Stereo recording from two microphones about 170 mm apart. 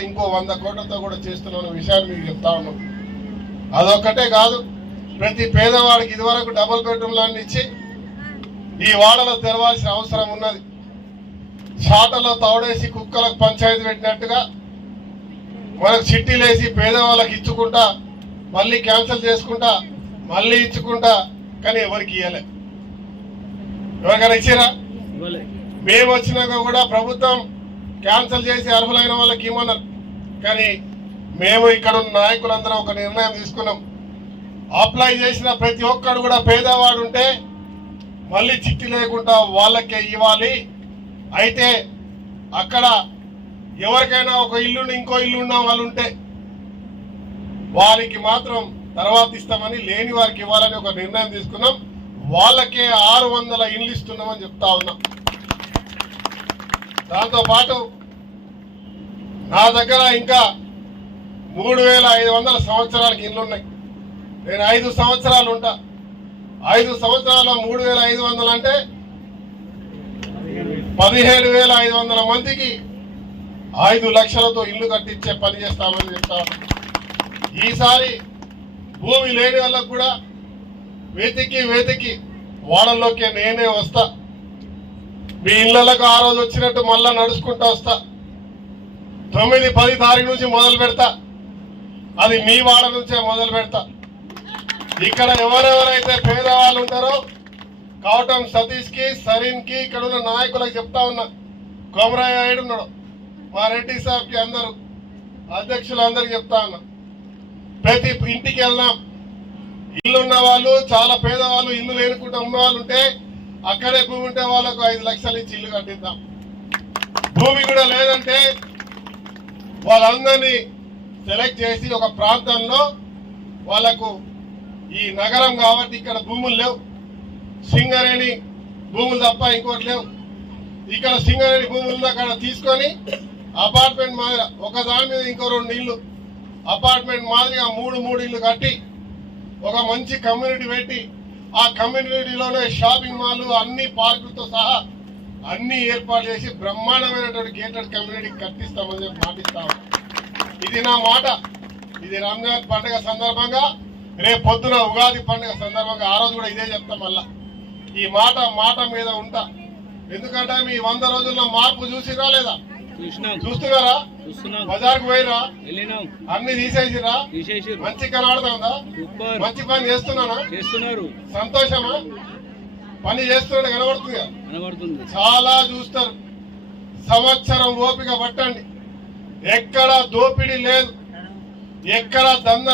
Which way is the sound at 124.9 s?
5° right (ahead or behind).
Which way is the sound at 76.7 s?
35° left (ahead or behind).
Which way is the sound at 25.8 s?
10° right (ahead or behind).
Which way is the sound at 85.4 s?
10° right (ahead or behind).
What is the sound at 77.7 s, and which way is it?
A man's voice, 10° right (ahead or behind).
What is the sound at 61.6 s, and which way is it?
A man's voice, 10° right (ahead or behind).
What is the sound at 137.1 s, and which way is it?
A man's voice, centre (ahead or behind).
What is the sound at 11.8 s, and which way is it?
A man's voice, 10° right (ahead or behind).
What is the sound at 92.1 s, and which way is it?
A man's voice, 5° right (ahead or behind).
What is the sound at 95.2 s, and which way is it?
A man's voice, 10° right (ahead or behind).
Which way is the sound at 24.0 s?
10° right (ahead or behind).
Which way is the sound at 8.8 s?
5° right (ahead or behind).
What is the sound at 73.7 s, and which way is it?
A man's voice, 10° right (ahead or behind).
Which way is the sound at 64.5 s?
10° right (ahead or behind).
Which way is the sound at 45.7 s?
10° right (ahead or behind).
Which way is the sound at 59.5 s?
10° right (ahead or behind).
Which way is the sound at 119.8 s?
5° right (ahead or behind).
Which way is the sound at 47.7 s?
10° right (ahead or behind).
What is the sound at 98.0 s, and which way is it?
A man's voice, 10° right (ahead or behind).